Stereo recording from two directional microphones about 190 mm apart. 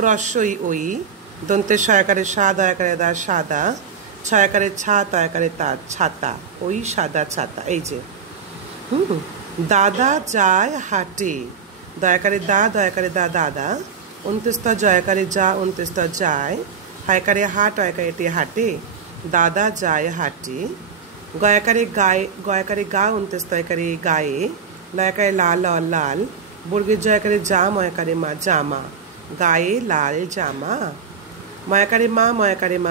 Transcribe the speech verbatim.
রস্বই ওই, দন্তে সয়াকারে সা দয়াকারে দা সাদা, ছয়াকারে ছা তয়াকারে তা ছাতা, ওই সাদা ছাতা। এই যে হুম দাদা যায় হাটে, দয়াকারে দা দয়াকারে দা দাদা, অন্ত্যস্ত জয়াকারে যা অন্ত্যস্ত যায়, হায়কারে হা টয়াকারে টে হাটে, দাদা যায় হাটে। গয়াকারে গায়ে গয়াকারে গা অন্ত্যস্তয়কারে গায়ে, লয়াকারে লাল লাল, বর্গের জয়াকারে যা ময়াকারে মা জামা, গায়ে লাল জামা। ময়াকারে মা ময়াকারে মা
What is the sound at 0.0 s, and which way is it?
Speech, 40° right (ahead or behind).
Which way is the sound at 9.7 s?
40° right (ahead or behind).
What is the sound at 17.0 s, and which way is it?
Speech, 40° right (ahead or behind).